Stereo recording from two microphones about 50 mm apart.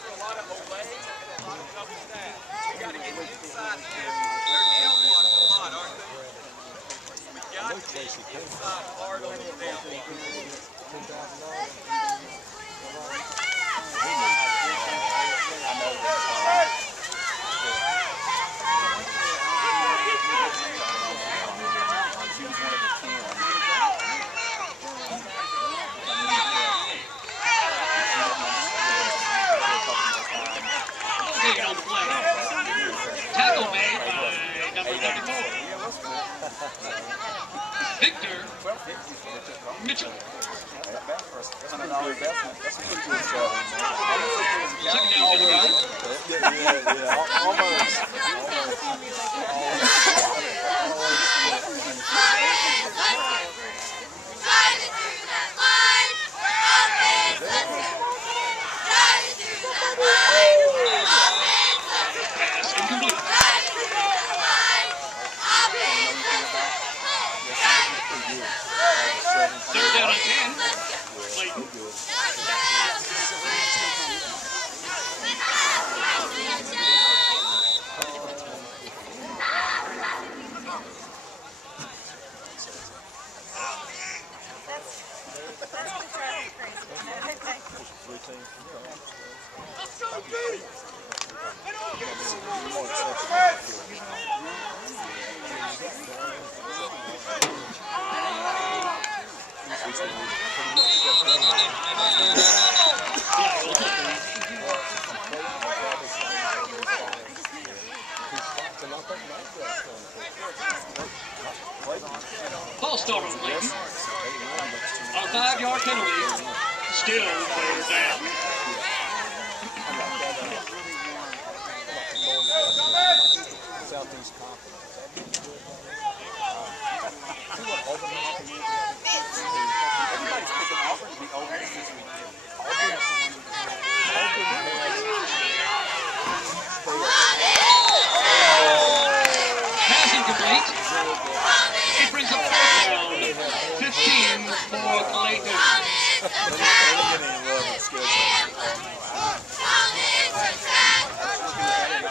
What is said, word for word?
A lot of away, a lot of double staff. We got to get inside there. They're down blocking a lot, aren't they? We got to be inside hard on the down block. Let's go, I know this. She was one of the ten. On the play. Tackle made by number thirty-four. Victor Mitchell. Second down, yeah, yeah, almost. Third down and ten. Clayton. Ball start on Clayton. On a five-yard penalty, still third down. Southeast Conference. Everybody's picking Auburn to be over this weekend. Auburn passing complete. It brings up first down. fifteen for Clayton.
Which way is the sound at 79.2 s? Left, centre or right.
Centre.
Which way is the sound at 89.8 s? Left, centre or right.
Centre.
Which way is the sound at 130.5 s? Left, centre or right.
Right.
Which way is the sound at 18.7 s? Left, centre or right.
Centre.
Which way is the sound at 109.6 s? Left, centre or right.
Centre.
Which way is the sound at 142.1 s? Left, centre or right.
Centre.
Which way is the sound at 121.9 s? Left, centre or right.
Centre.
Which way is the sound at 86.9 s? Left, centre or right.
Right.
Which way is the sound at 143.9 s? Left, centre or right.
Centre.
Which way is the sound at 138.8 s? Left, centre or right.
Centre.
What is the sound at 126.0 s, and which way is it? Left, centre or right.
Vehicle, centre.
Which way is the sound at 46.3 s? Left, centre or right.
Right.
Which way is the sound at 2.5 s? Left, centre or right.
Centre.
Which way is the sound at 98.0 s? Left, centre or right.
Centre.